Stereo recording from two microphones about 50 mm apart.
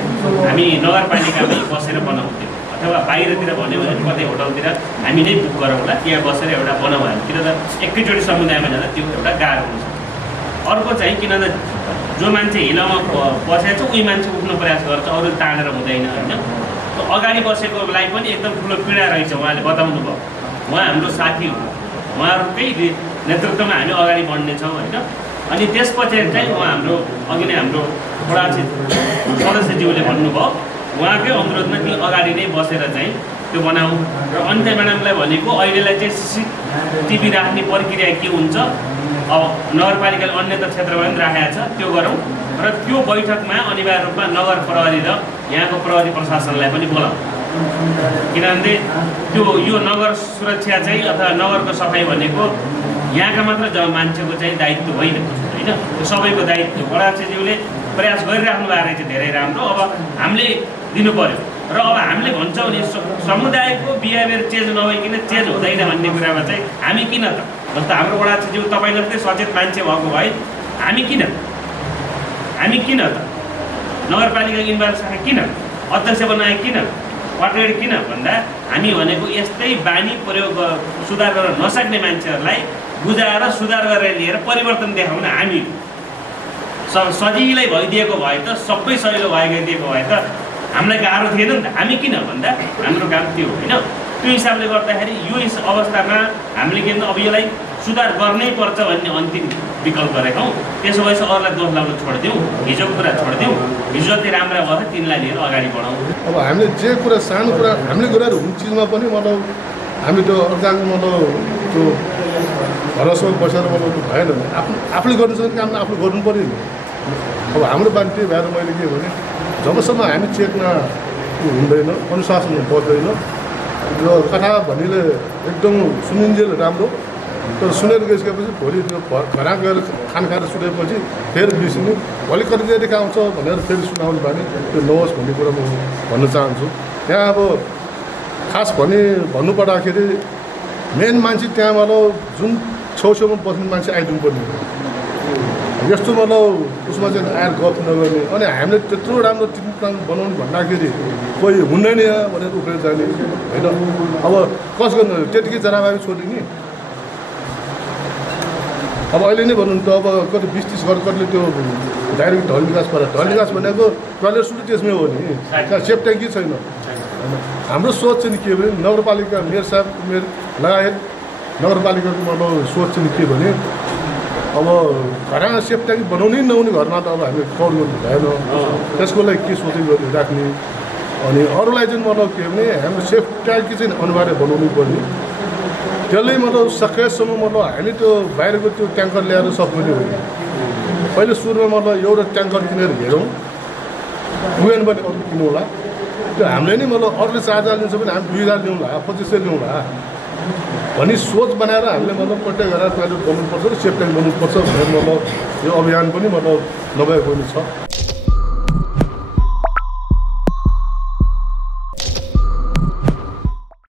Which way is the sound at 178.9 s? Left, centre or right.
Left.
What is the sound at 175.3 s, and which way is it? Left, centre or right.
A man's voice, left.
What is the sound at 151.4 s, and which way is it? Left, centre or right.
A man's voice, left.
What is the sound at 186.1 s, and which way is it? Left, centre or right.
A man's voice, left.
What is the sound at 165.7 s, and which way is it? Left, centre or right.
A man's voice, left.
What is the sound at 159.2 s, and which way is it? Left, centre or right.
A man's voice, left.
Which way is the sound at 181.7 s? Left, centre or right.
Left.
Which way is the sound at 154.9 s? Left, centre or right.
Left.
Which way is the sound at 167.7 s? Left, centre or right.
Left.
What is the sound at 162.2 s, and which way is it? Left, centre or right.
A man's voice, left.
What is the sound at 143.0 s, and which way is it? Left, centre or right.
A man's voice, left.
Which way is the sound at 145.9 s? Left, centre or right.
Left.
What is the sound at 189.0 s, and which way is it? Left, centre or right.
A man's voice, left.